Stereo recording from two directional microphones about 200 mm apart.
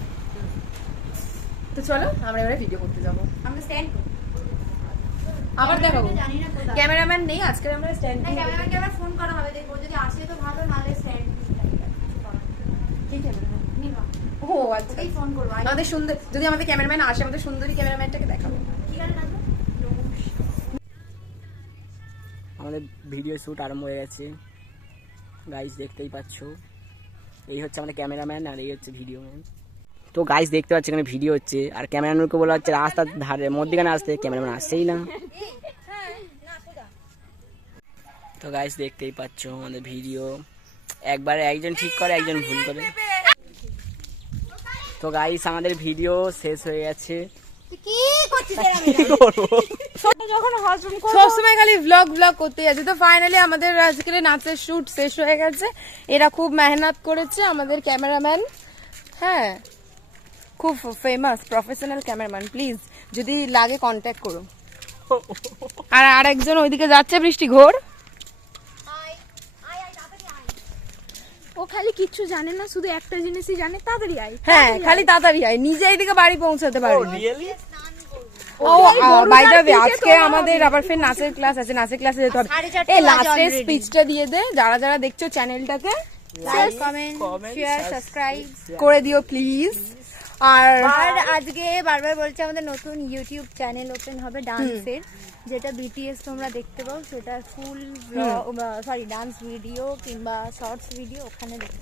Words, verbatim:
তো চলো আমরা এবারে ভিডিও করতে যাবো। আমরা স্ট্যান্ড আবার দেখাবো, ক্যামেরাম্যান নেই আজকে, আমরা স্ট্যান্ড ক্যামেরাম্যানকে আবার ফোন করা হবে, দেখবো যদি আসে তো ভালো, নালে স্ট্যান্ড ঠিক আছে নিবা। ও আচ্ছা এই ফোন করব আমাদের সুন্দর, যদি আমাদের ক্যামেরাম্যান আসে আমাদের সুন্দরী ক্যামেরাম্যানটাকে দেখাবো। কি গান লাগবে? আমাদের ভিডিও শুট আরম্ভ হয়ে গেছে গাইস, দেখতেই পাচ্ছো। এই হচ্ছে আমাদের ক্যামেরাম্যান আর এই হচ্ছে ভিডিও ম্যান। তো গাইস দেখতে পাচ্ছি এখানে ভিডিও হচ্ছে, আর ক্যামেরাম্যানকে বলা হচ্ছে রাস্তার ধারে মধ্যখানে আসতে, ক্যামেরাম্যান আসছেই না। তো গাইস দেখতেই পাচ্ছো আমাদের ভিডিও, একবার একজন ঠিক করে একজন ভুল করে। তো গাইস আমাদের ভিডিও শেষ হয়ে গেছে। কি করছিস কি করব যখন হজম করব সব সময় খালি ব্লগ ব্লগ করতে যাচ্ছে। তো ফাইনালি আমাদের আজকে নাচের শুট শেষ হয়ে গেছে। এরা খুব মেহনত করেছে আমাদের ক্যামেরাম্যান, হ্যাঁ খুব ফেমাস প্রফেশনাল ক্যামেরাম্যান, প্লিজ যদি লাগে কন্ট্যাক্ট করো। আর আরেকজন ওইদিকে যাচ্ছে বৃষ্টি ঘোর, ও খালি কিচ্ছু জানে না, শুধু একটা জিনিসই জানে, তাড়াতাড়ি আয়। হ্যাঁ খালি তাড়াতাড়ি আয়, নিজে এইদিকে বাড়ি পৌঁছাতে পারে। ও বাই দ্য ওয়ে আজকে আমাদের আবার ফের নাচের ক্লাস আছে, নাচের ক্লাসে যেতে হবে। এই লাস্টে স্পিচটা দিয়ে দে, যারা যারা দেখছো চ্যানেলটাকে লাইক কমেন্ট শেয়ার সাবস্ক্রাইব করে দিও প্লিজ। আর আজকে বারবার বলছে আমাদের নতুন ইউটিউব চ্যানেল ওপেন হবে ডান্সের, যেটা বিটিএস তোমরা দেখতে পাও, সেটা ফুল সরি ডান্স ভিডিও কিংবা শর্টস ভিডিও ওখানে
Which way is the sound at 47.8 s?
20° left (ahead or behind).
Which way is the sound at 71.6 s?
20° left (ahead or behind).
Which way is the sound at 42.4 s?
10° left (ahead or behind).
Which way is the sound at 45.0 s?
10° left (ahead or behind).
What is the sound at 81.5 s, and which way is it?
A woman's voice, 10° left (ahead or behind).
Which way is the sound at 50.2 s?
25° left (ahead or behind).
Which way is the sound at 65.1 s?
15° right (ahead or behind).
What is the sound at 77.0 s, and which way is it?
Speech, 5° right (ahead or behind).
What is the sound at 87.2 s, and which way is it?
A woman's voice, centre (ahead or behind).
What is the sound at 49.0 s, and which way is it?
Speech, 10° right (ahead or behind).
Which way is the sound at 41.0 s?
5° right (ahead or behind).